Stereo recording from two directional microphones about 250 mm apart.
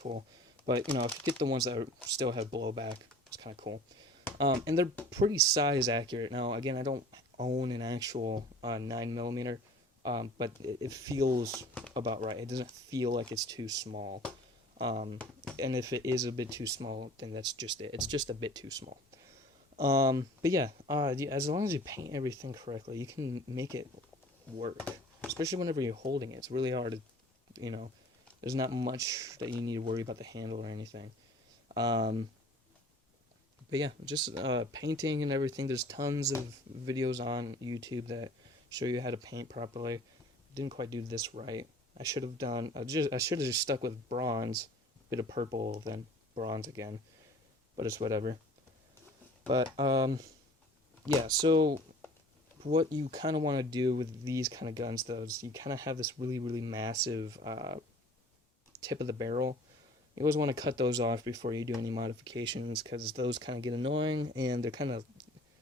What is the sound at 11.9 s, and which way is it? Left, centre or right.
Speech, centre.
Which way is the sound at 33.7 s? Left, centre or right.
Centre.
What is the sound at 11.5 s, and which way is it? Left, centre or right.
Speech, centre.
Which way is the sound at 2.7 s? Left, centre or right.
Centre.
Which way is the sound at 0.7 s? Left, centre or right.
Centre.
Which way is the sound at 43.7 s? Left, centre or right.
Centre.